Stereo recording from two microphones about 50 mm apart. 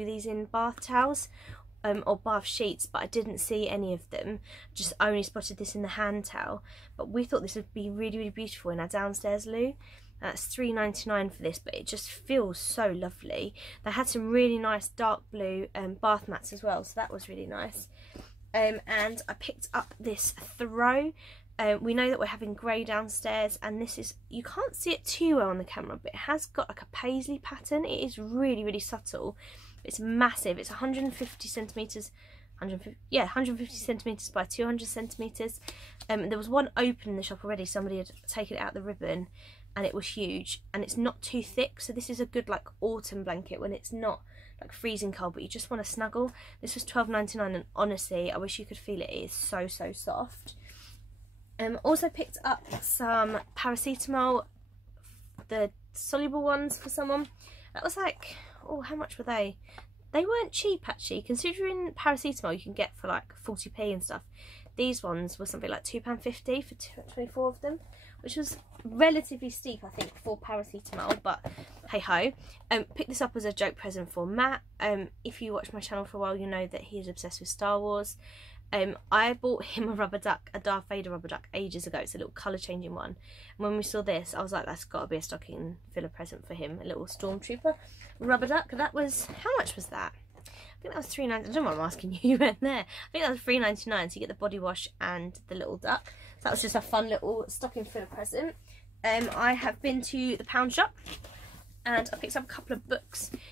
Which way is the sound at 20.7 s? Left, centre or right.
Centre.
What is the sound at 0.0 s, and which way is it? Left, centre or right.
A woman's voice, centre.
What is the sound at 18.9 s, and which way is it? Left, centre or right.
Speech, left.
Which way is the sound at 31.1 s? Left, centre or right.
Centre.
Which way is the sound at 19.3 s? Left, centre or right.
Centre.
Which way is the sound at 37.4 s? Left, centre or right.
Centre.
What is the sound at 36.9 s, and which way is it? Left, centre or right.
Speech, right.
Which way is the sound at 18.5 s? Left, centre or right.
Left.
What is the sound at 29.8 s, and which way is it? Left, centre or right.
A woman's voice, centre.